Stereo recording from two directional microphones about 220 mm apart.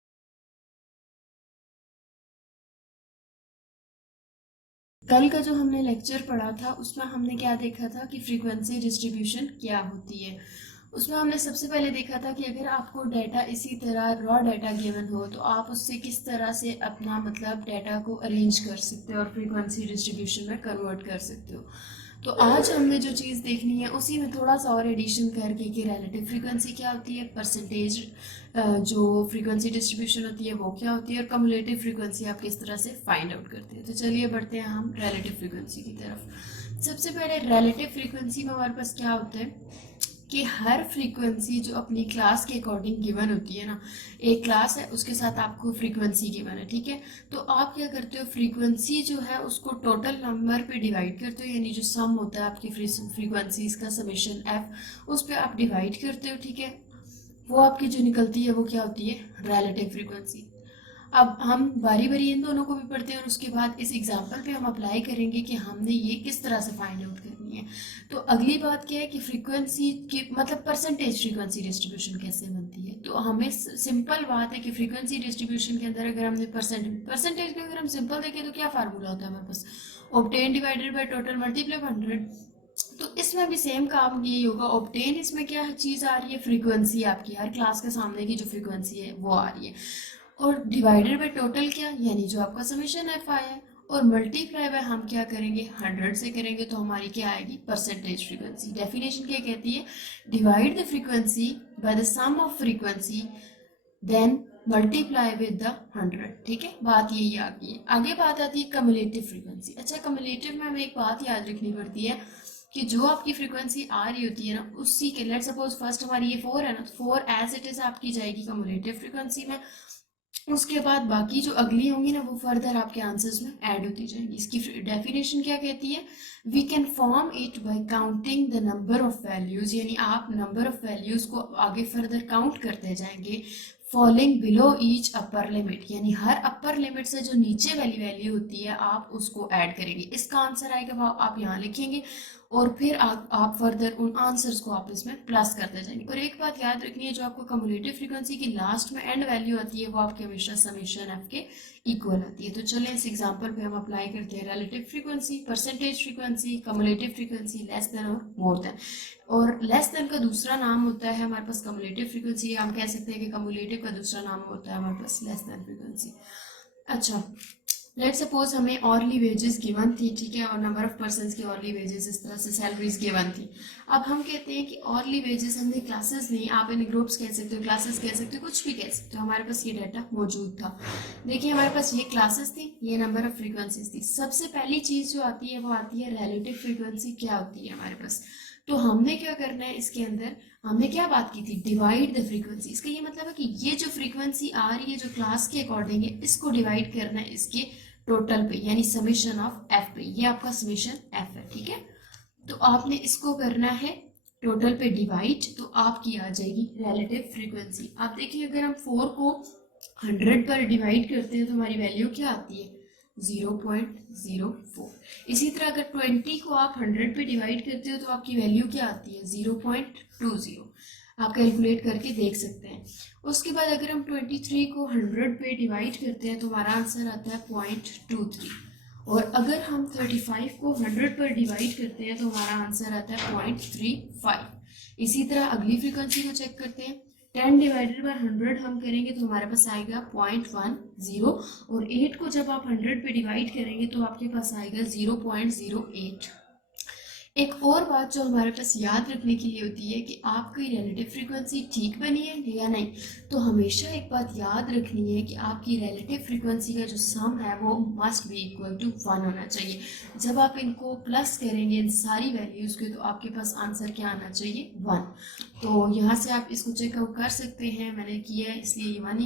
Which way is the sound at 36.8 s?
30° left (ahead or behind).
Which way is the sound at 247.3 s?
30° left (ahead or behind).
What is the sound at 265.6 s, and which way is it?
A woman's voice, 30° left (ahead or behind).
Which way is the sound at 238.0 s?
40° left (ahead or behind).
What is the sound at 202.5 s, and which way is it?
A woman's voice, 30° left (ahead or behind).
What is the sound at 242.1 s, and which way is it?
A woman's voice, 40° left (ahead or behind).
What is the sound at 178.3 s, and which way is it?
Speech, 30° left (ahead or behind).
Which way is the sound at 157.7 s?
35° left (ahead or behind).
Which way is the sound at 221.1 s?
30° left (ahead or behind).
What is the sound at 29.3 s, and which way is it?
A woman's voice, 30° left (ahead or behind).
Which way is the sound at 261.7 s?
30° left (ahead or behind).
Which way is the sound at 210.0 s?
30° left (ahead or behind).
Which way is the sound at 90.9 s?
35° left (ahead or behind).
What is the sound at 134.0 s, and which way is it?
A woman's voice, 30° left (ahead or behind).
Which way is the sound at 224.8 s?
35° left (ahead or behind).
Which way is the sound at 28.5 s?
30° left (ahead or behind).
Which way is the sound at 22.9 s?
30° left (ahead or behind).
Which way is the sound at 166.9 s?
30° left (ahead or behind).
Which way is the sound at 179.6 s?
30° left (ahead or behind).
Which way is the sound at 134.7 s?
30° left (ahead or behind).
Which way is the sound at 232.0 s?
35° left (ahead or behind).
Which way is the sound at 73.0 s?
30° left (ahead or behind).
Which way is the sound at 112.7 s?
30° left (ahead or behind).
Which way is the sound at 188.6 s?
30° left (ahead or behind).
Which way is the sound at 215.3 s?
30° left (ahead or behind).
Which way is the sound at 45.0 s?
30° left (ahead or behind).